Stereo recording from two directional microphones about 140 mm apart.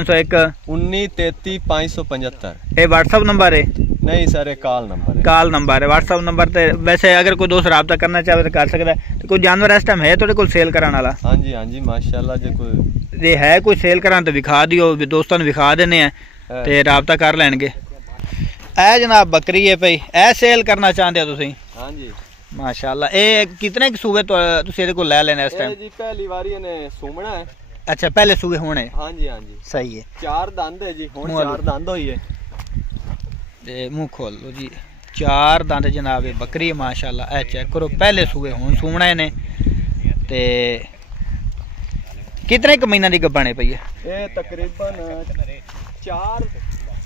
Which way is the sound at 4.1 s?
5° right (ahead or behind).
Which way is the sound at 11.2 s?
Centre (ahead or behind).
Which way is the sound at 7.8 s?
15° right (ahead or behind).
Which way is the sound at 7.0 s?
Centre (ahead or behind).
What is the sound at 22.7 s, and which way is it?
Speech, 10° left (ahead or behind).